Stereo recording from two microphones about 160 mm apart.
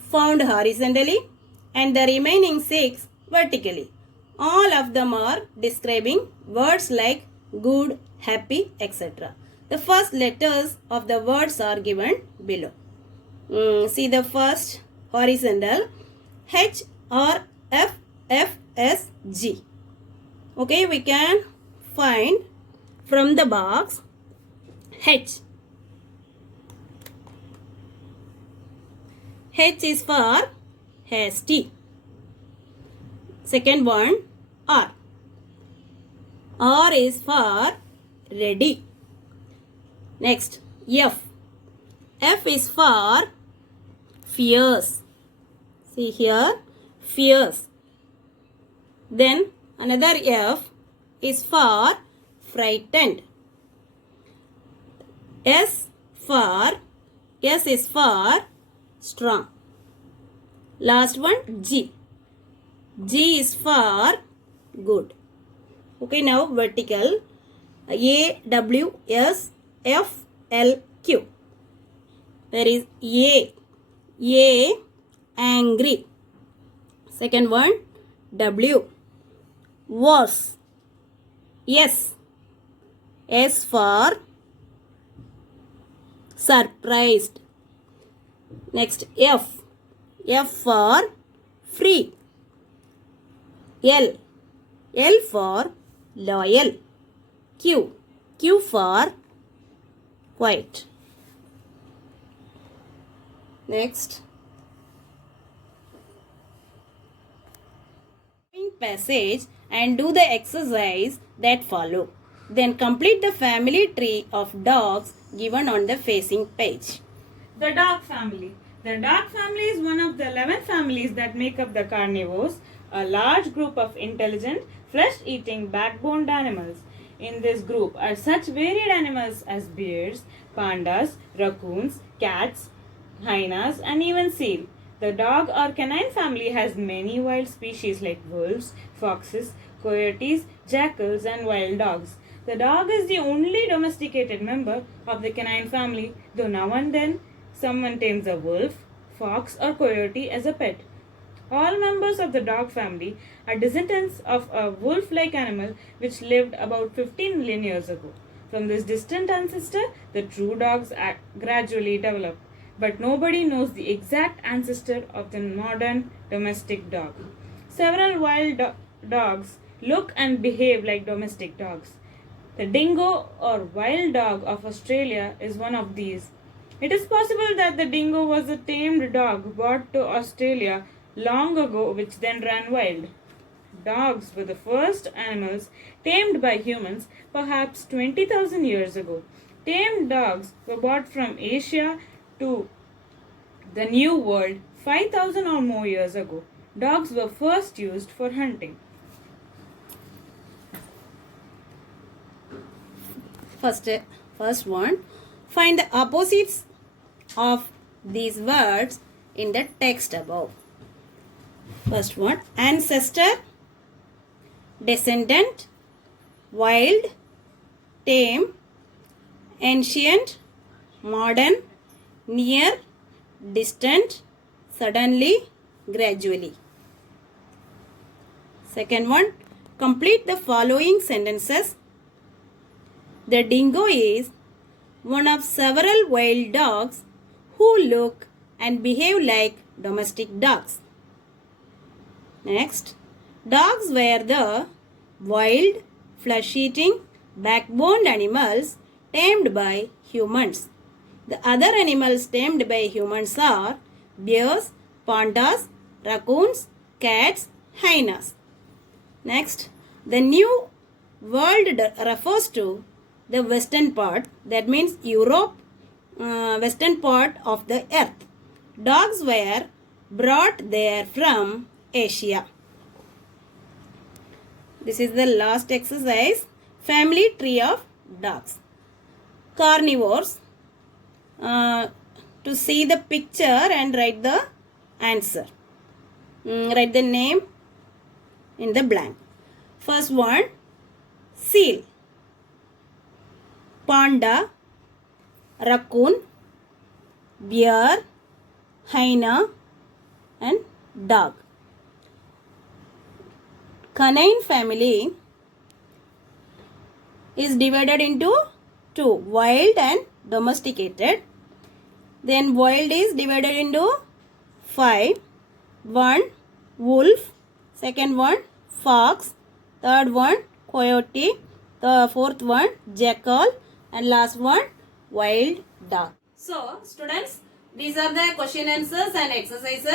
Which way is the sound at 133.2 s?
50° right (ahead or behind).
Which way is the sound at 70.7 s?
40° right (ahead or behind).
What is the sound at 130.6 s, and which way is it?
A woman's voice, 45° right (ahead or behind).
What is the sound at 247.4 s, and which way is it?
A woman's voice, 40° right (ahead or behind).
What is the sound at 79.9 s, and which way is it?
A woman's voice, 25° right (ahead or behind).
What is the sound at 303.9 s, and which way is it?
A woman's voice, 35° right (ahead or behind).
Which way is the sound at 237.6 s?
40° right (ahead or behind).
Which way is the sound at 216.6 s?
45° right (ahead or behind).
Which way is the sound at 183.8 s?
70° right (ahead or behind).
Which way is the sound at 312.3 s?
45° right (ahead or behind).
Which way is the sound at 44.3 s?
25° right (ahead or behind).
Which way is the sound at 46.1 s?
30° right (ahead or behind).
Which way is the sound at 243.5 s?
40° right (ahead or behind).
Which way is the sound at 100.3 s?
25° right (ahead or behind).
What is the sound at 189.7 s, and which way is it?
A woman's voice, 65° right (ahead or behind).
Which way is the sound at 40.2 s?
40° right (ahead or behind).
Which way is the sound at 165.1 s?
60° right (ahead or behind).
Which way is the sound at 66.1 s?
40° right (ahead or behind).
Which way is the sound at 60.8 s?
35° right (ahead or behind).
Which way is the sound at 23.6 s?
40° right (ahead or behind).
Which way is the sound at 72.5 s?
35° right (ahead or behind).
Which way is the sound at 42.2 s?
35° right (ahead or behind).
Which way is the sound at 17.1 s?
45° right (ahead or behind).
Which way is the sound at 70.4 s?
40° right (ahead or behind).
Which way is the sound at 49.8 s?
30° right (ahead or behind).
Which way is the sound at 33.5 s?
40° right (ahead or behind).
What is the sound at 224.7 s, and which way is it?
A woman's voice, 45° right (ahead or behind).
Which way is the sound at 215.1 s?
40° right (ahead or behind).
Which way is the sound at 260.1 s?
45° right (ahead or behind).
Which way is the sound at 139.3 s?
55° right (ahead or behind).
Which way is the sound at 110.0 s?
40° right (ahead or behind).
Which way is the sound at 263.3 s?
45° right (ahead or behind).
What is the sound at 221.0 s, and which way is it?
A woman's voice, 40° right (ahead or behind).